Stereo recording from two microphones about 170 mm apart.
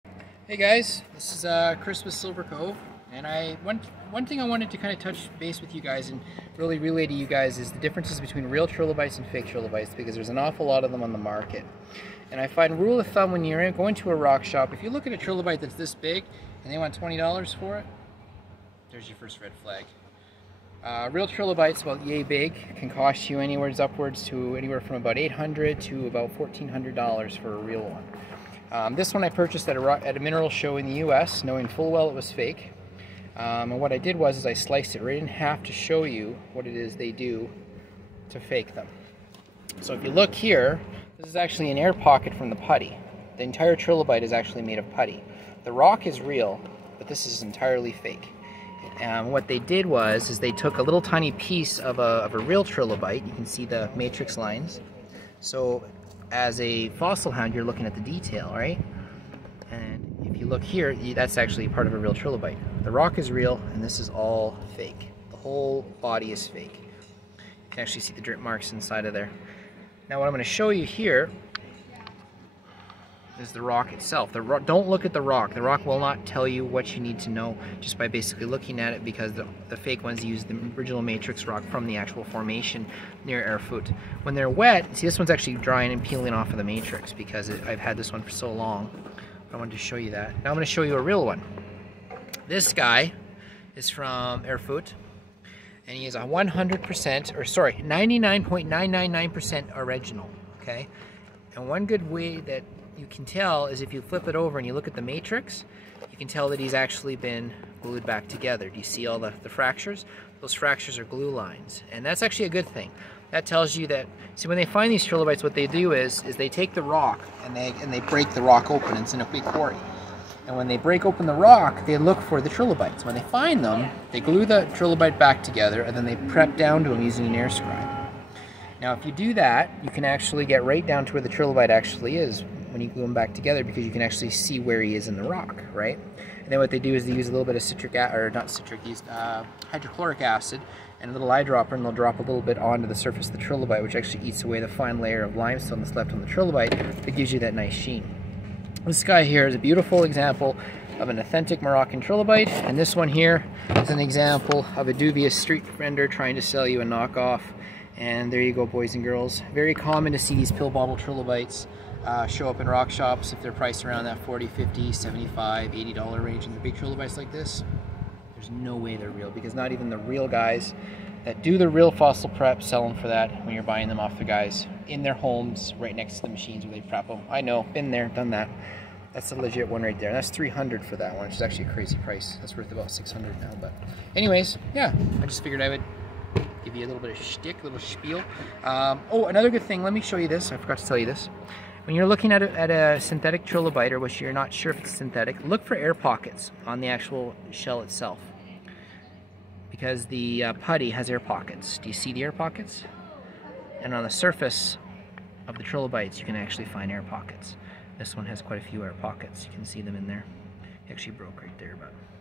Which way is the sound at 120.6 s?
5° left (ahead or behind).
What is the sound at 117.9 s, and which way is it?
Speech, centre (ahead or behind).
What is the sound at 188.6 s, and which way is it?
Speech, centre (ahead or behind).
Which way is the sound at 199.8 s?
15° left (ahead or behind).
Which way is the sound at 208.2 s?
10° left (ahead or behind).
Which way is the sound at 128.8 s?
5° left (ahead or behind).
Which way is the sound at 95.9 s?
Centre (ahead or behind).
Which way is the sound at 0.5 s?
Centre (ahead or behind).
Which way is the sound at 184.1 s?
30° left (ahead or behind).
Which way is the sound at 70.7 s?
5° left (ahead or behind).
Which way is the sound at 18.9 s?
5° left (ahead or behind).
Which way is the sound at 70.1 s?
5° right (ahead or behind).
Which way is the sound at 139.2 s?
5° right (ahead or behind).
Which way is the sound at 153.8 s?
20° left (ahead or behind).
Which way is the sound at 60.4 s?
Centre (ahead or behind).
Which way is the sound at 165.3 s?
Centre (ahead or behind).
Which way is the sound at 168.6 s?
10° left (ahead or behind).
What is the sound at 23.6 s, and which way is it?
Speech, 5° left (ahead or behind).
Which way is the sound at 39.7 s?
10° left (ahead or behind).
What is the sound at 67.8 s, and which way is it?
Speech, 10° left (ahead or behind).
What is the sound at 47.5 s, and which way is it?
Speech, 10° left (ahead or behind).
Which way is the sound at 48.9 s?
10° left (ahead or behind).